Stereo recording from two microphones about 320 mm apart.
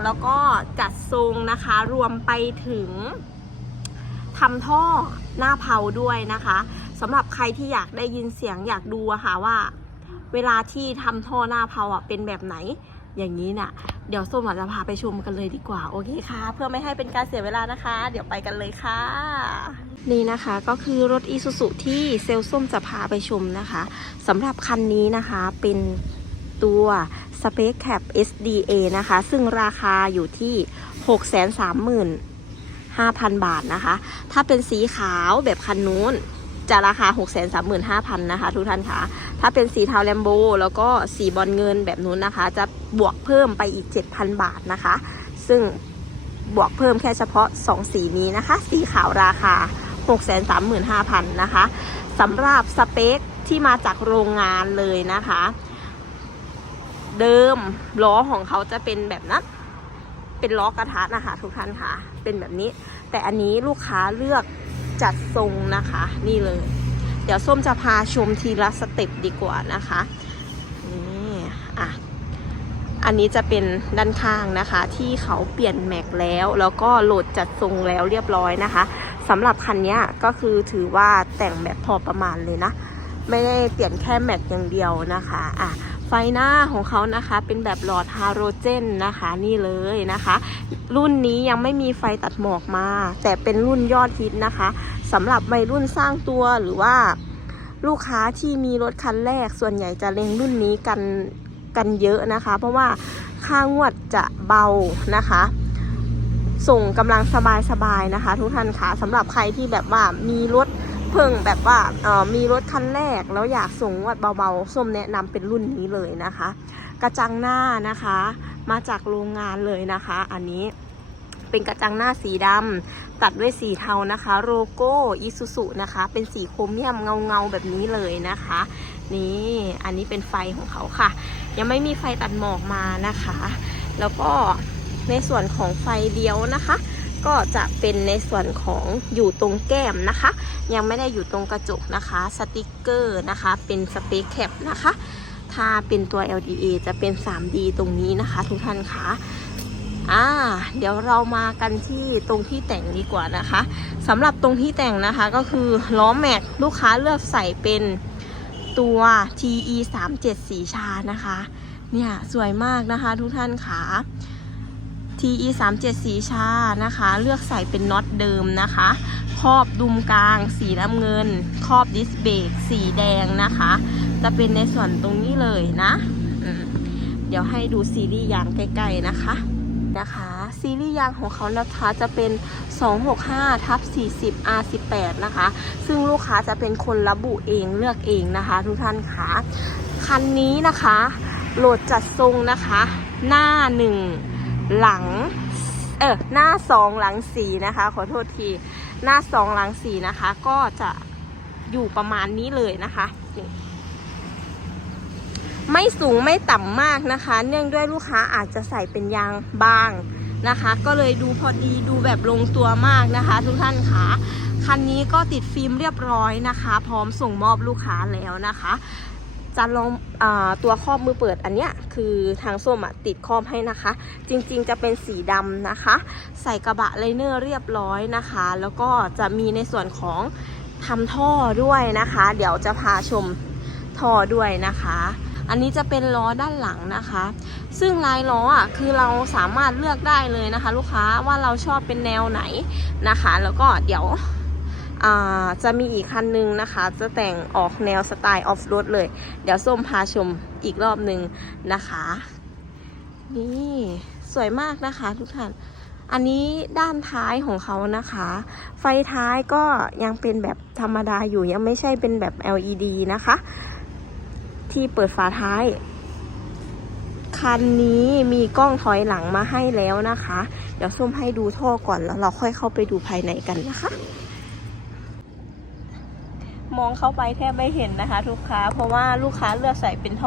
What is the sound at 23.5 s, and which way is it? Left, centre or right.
A woman's voice, centre.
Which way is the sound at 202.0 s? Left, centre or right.
Centre.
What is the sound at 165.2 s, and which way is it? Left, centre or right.
A woman's voice, centre.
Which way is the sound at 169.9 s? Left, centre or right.
Centre.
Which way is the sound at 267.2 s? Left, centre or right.
Centre.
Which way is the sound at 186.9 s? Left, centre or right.
Centre.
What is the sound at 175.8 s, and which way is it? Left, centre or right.
A woman's voice, centre.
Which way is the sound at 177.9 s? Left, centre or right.
Centre.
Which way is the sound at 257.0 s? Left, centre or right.
Centre.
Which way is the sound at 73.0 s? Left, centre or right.
Centre.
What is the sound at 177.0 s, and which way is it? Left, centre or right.
Vehicle, centre.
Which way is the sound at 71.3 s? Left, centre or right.
Centre.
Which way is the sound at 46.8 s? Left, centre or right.
Centre.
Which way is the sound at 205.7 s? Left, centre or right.
Centre.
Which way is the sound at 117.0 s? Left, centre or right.
Centre.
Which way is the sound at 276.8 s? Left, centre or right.
Centre.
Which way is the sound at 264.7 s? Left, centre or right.
Centre.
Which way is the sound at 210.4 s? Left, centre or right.
Centre.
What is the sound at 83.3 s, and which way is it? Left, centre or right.
Speech, centre.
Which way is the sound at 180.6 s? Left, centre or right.
Centre.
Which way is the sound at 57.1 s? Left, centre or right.
Centre.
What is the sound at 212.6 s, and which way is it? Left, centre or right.
A woman's voice, centre.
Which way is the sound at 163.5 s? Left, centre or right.
Centre.